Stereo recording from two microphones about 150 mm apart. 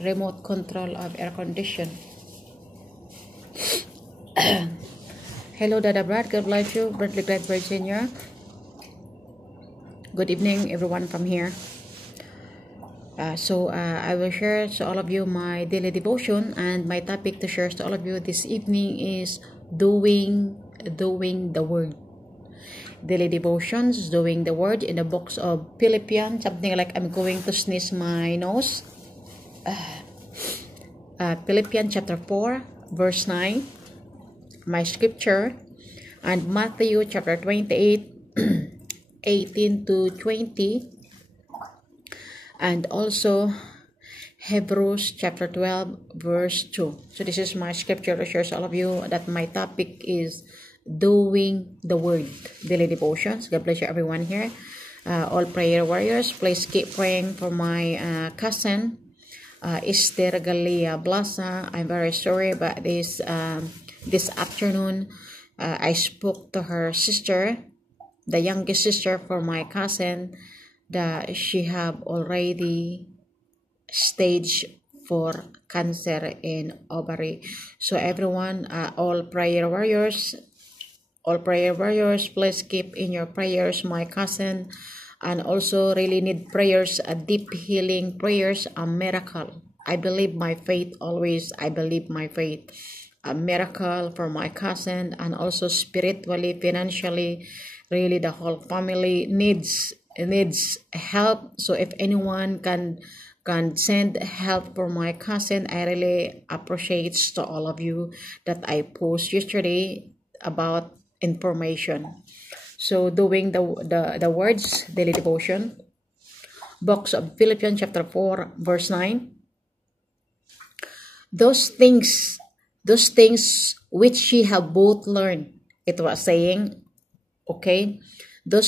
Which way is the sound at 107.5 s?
75° right (ahead or behind).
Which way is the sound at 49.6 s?
75° right (ahead or behind).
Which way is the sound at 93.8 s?
70° right (ahead or behind).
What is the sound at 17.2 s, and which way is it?
A woman's voice, 75° right (ahead or behind).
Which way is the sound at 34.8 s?
70° right (ahead or behind).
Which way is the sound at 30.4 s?
70° right (ahead or behind).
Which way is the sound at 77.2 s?
75° right (ahead or behind).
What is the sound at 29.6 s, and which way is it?
Speech, 70° right (ahead or behind).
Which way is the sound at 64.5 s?
5° left (ahead or behind).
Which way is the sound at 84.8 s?
75° right (ahead or behind).